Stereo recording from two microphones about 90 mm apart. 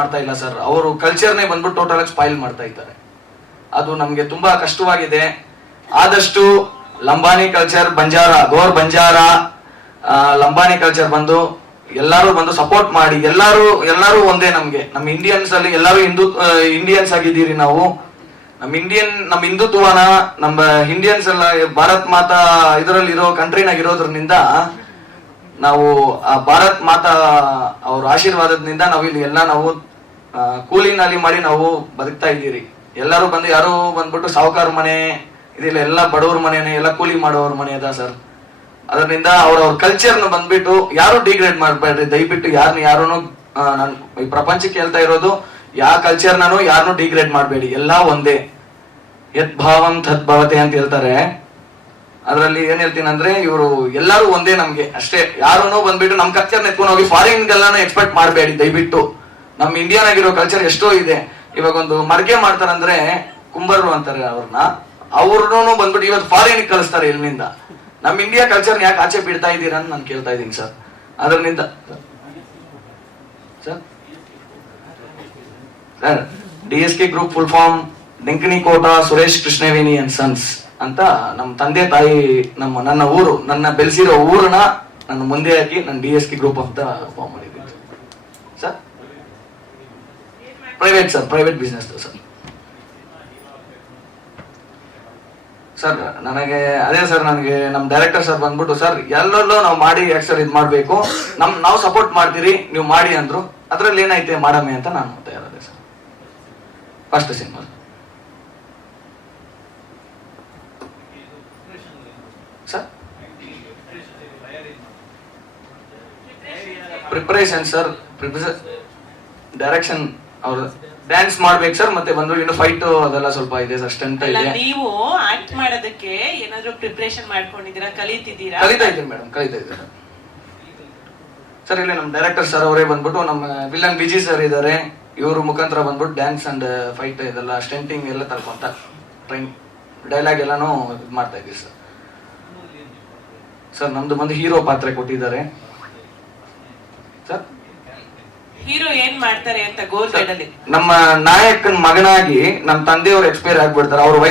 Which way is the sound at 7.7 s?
15° right (ahead or behind).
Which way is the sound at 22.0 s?
15° right (ahead or behind).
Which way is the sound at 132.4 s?
15° right (ahead or behind).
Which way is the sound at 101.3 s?
15° right (ahead or behind).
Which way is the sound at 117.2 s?
15° right (ahead or behind).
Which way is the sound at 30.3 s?
15° right (ahead or behind).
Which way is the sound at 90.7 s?
15° right (ahead or behind).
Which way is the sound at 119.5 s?
15° right (ahead or behind).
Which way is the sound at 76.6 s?
15° right (ahead or behind).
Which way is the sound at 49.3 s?
15° right (ahead or behind).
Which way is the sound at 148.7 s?
15° right (ahead or behind).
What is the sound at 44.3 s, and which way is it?
Speech, 15° right (ahead or behind).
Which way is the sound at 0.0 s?
15° right (ahead or behind).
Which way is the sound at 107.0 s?
15° right (ahead or behind).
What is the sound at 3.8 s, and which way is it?
A man's voice, 15° right (ahead or behind).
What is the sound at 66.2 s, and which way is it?
A man's voice, 15° right (ahead or behind).